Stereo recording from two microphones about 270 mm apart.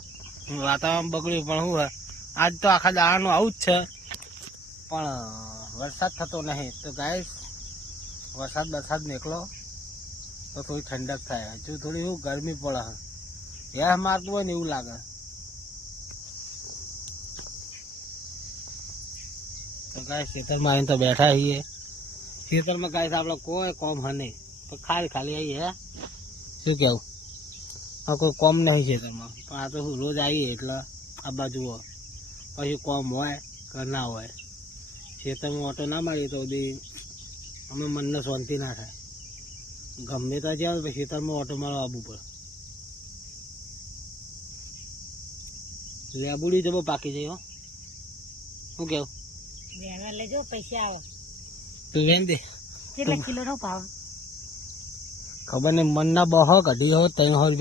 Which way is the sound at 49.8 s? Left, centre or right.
Right.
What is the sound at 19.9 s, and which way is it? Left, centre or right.
Speech, centre.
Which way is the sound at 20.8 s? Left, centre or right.
Centre.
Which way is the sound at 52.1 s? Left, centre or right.
Left.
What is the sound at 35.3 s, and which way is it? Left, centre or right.
Speech, centre.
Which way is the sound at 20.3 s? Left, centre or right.
Left.